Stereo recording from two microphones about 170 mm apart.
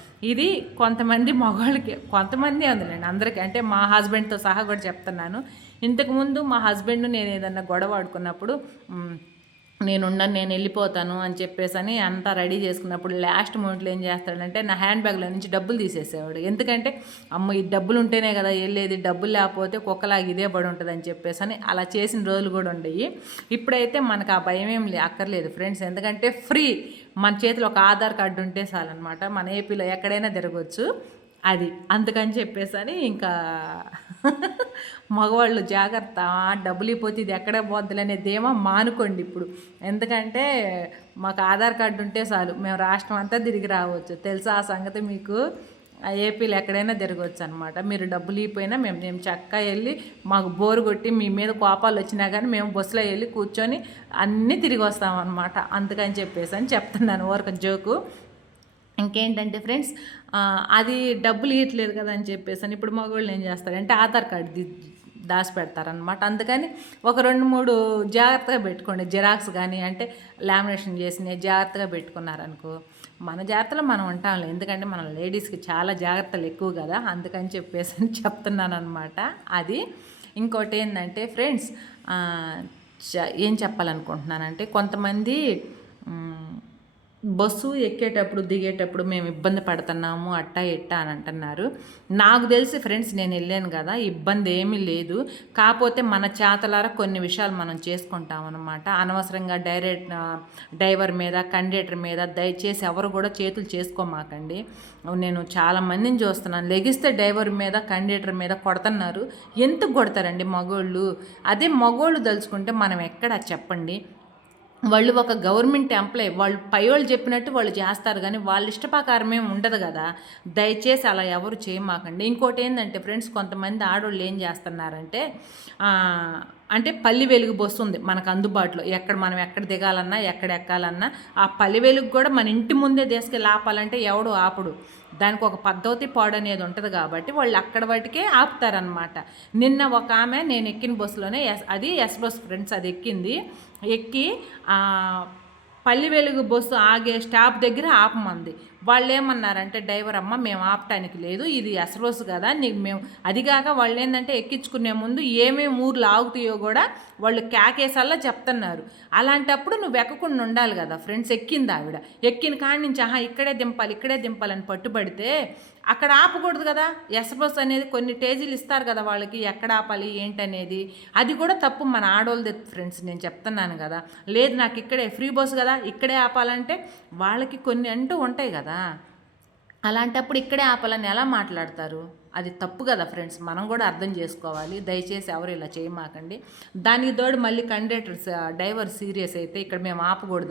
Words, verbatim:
ఇది కొంతమంది మగవాళ్ళకి, కొంతమంది అందులేండి అందరికీ, అంటే మా హస్బెండ్తో సహా కూడా చెప్తున్నాను. ఇంతకుముందు మా హస్బెండ్ నేను ఏదన్నా గొడవ ఆడుకున్నప్పుడు నేను ఉండను, నేను వెళ్ళిపోతాను అని చెప్పేసి అని అంతా రెడీ చేసుకున్నప్పుడు లాస్ట్ మూమెంట్లో ఏం చేస్తాడంటే నా హ్యాండ్ బ్యాగ్లో నుంచి డబ్బులు తీసేసేవాడు. ఎందుకంటే అమ్మ ఈ డబ్బులు ఉంటేనే కదా వెళ్ళేది, డబ్బులు లేకపోతే కుక్కలాగా ఇదే పడి ఉంటుంది అని చెప్పేసి అని అలా చేసిన రోజులు కూడా ఉండేవి. ఇప్పుడైతే మనకు ఆ భయం ఏం అక్కర్లేదు ఫ్రెండ్స్, ఎందుకంటే ఫ్రీ, మన చేతిలో ఒక ఆధార్ కార్డు ఉంటే చాలన్నమాట, మన ఏపీలో ఎక్కడైనా తిరగవచ్చు. అది అందుకని చెప్పేసి అని ఇంకా మగవాళ్ళు జాగ్రత్త, డబ్బులు ఇపోతే ఇది ఎక్కడే పోద్దులు అనేదేమో మానుకోండి ఇప్పుడు. ఎందుకంటే మాకు ఆధార్ కార్డు ఉంటే చాలు, మేము రాష్ట్రం అంతా తిరిగి రావచ్చు. తెలుసా ఆ సంగతి మీకు? ఏపీలో ఎక్కడైనా తిరగవచ్చు అనమాట. మీరు డబ్బులు ఇపోయినా మేము మేము చక్కగా వెళ్ళి, మాకు బోరు కొట్టి మీ మీద కోపాలు వచ్చినా కానీ మేము బస్సులో వెళ్ళి కూర్చొని అన్నీ తిరిగి వస్తామన్నమాట. అందుకని చెప్పేసి అని చెప్తున్నాను, ఊరక జోకు. ఇంకేంటంటే ఫ్రెండ్స్, అది డబ్బులు ఇవ్వట్లేదు కదా అని చెప్పేసి అని ఇప్పుడు మగవాళ్ళు ఏం చేస్తారంటే ఆధార్ కార్డు దాచి పెడతారనమాట. అందుకని ఒక రెండు మూడు జాగ్రత్తగా పెట్టుకోండి, జిరాక్స్ కానీ అంటే లామినేషన్ చేసినవి జాగ్రత్తగా పెట్టుకున్నారనుకో, మన జాగ్రత్తలో మనం ఉంటాంలే. ఎందుకంటే మన లేడీస్కి చాలా జాగ్రత్తలు ఎక్కువ కదా, అందుకని చెప్పేసి అని చెప్తున్నాను అనమాట. అది ఇంకోటి ఏంటంటే ఫ్రెండ్స్, ఏం చెప్పాలనుకుంటున్నానంటే కొంతమంది బస్సు ఎక్కేటప్పుడు దిగేటప్పుడు మేము ఇబ్బంది పడుతున్నాము అట్టా ఎట్టా అని అంటున్నారు. నాకు తెలిసి ఫ్రెండ్స్, నేను వెళ్ళాను కదా, ఇబ్బంది ఏమీ లేదు. కాకపోతే మన చేతలారా కొన్ని విషయాలు మనం చేసుకుంటాం అనమాట. అనవసరంగా డైరెక్ట్ డ్రైవర్ మీద కండక్టర్ మీద దయచేసి ఎవరు కూడా చేతులు చేసుకోమాకండి. నేను చాలామందిని చూస్తున్నాను, లెగిస్తే డ్రైవర్ మీద కండక్టర్ మీద కొడుతున్నారు. ఎందుకు కొడతారండి మగోళ్ళు? అదే మగోళ్ళు తలుచుకుంటే మనం ఎక్కడ చెప్పండి, వాళ్ళు ఒక గవర్నమెంట్ ఎంప్లాయ్, వాళ్ళు పై వాళ్ళు చెప్పినట్టు వాళ్ళు చేస్తారు, కానీ వాళ్ళ ఇష్టప్రకారం ఏమి ఉండదు కదా. దయచేసి అలా ఎవరు చేయమాకండి. ఇంకోటి ఏంటంటే ఫ్రెండ్స్, కొంతమంది ఆడవాళ్ళు ఏం చేస్తున్నారంటే, అంటే పల్లి వెలుగు బస్సు ఉంది మనకు అందుబాటులో, ఎక్కడ మనం ఎక్కడ దిగాలన్నా ఎక్కడ ఎక్కాలన్నా ఆ పల్లి వెలుగు కూడా మన ఇంటి ముందే తీసుకెళ్ళి ఆపాలంటే ఎవడు ఆపుడు. దానికి ఒక పద్ధతి పాడు అనేది ఉంటుంది కాబట్టి వాళ్ళు అక్కడ వాటికే ఆపుతారనమాట. నిన్న ఒక ఆమె నేను ఎక్కిన బస్సులోనే, అది ఎస్ బస్ ఫ్రెండ్స్, అది ఎక్కింది, ఎక్కి పల్లి వెలుగు బస్సు ఆగే స్టాప్ దగ్గర ఆపమంది. వాళ్ళు ఏమన్నారంటే, డ్రైవర్ అమ్మ మేము ఆపటానికి లేదు, ఇది ఎస్ బస్సు కదా నీకు మేము, అదిగాక వాళ్ళు ఏంటంటే ఎక్కించుకునే ముందు ఏమేమి ఊర్లు ఆగుతాయో కూడా వాళ్ళు క్యాకేసల్లా చెప్తున్నారు. అలాంటప్పుడు నువ్వు ఎక్కకుండా ఉండాలి కదా ఫ్రెండ్స్. ఎక్కింది ఆవిడ, ఎక్కిన కాడి నుంచి ఆహా ఇక్కడే దింపాలి ఇక్కడే దింపాలని పట్టుబడితే అక్కడ ఆపకూడదు కదా. ఎస్ బస్ అనేది కొన్ని టేజీలు ఇస్తారు కదా వాళ్ళకి, ఎక్కడ ఆపాలి ఏంటనేది, అది కూడా తప్పు మన ఆడోళ్ళది ఫ్రెండ్స్. నేను చెప్తున్నాను కదా, లేదు నాకు ఇక్కడే ఫ్రీ బస్సు కదా ఇక్కడే ఆపాలంటే వాళ్ళకి కొన్ని అంటూ ఉంటాయి కదా. అలాంటప్పుడు ఇక్కడే ఆపాలని ఎలా మాట్లాడతారు? అది తప్పు కదా ఫ్రెండ్స్, మనం కూడా అర్థం చేసుకోవాలి. దయచేసి ఎవరు ఇలా చేయమాకండి. దానికి తోడు మళ్ళీ కండక్టర్ డ్రైవర్ సీరియస్ అయితే ఇక్కడ మేము ఆపకూడదు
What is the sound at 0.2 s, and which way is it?
A woman's voice, 30° right (ahead or behind).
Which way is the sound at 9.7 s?
25° right (ahead or behind).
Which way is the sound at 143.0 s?
30° right (ahead or behind).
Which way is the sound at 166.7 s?
25° right (ahead or behind).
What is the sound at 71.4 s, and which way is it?
A woman's voice, 25° right (ahead or behind).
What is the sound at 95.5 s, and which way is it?
A woman's voice, 30° right (ahead or behind).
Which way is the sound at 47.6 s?
25° right (ahead or behind).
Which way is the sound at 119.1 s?
25° right (ahead or behind).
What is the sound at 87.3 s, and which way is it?
A woman's voice, 30° right (ahead or behind).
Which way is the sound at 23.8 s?
25° right (ahead or behind).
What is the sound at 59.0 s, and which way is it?
A woman's voice, 30° right (ahead or behind).